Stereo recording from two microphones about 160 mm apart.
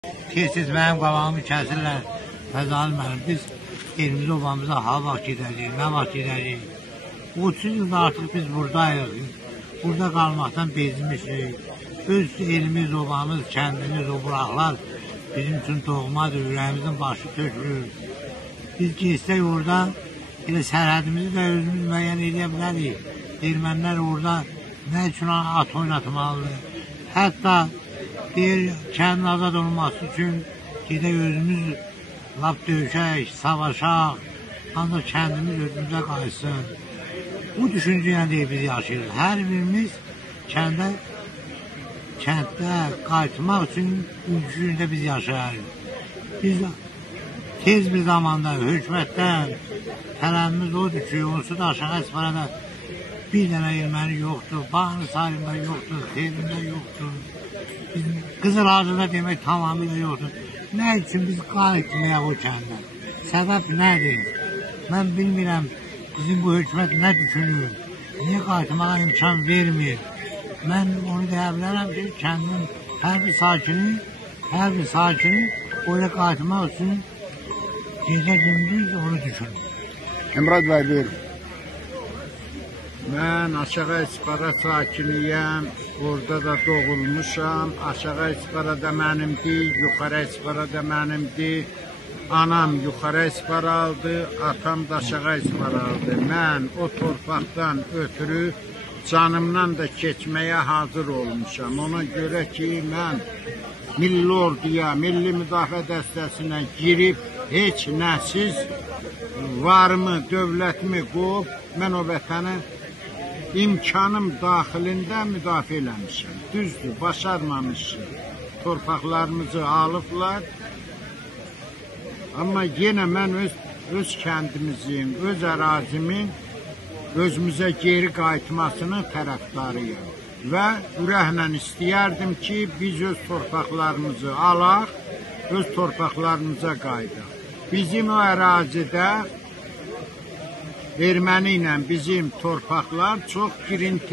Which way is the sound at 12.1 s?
Centre (ahead or behind).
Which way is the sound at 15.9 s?
Centre (ahead or behind).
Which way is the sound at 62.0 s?
40° right (ahead or behind).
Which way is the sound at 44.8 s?
Centre (ahead or behind).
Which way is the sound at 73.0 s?
15° right (ahead or behind).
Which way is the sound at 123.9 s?
Centre (ahead or behind).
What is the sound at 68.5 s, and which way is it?
A man's voice, 5° right (ahead or behind).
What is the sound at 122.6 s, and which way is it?
A man's voice, 5° left (ahead or behind).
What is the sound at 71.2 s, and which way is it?
A man's voice, 5° right (ahead or behind).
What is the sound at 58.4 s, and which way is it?
A man's voice, centre (ahead or behind).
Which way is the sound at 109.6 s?
Centre (ahead or behind).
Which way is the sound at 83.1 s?
Centre (ahead or behind).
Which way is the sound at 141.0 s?
Centre (ahead or behind).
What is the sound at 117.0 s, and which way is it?
A man's voice, centre (ahead or behind).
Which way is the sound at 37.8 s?
5° left (ahead or behind).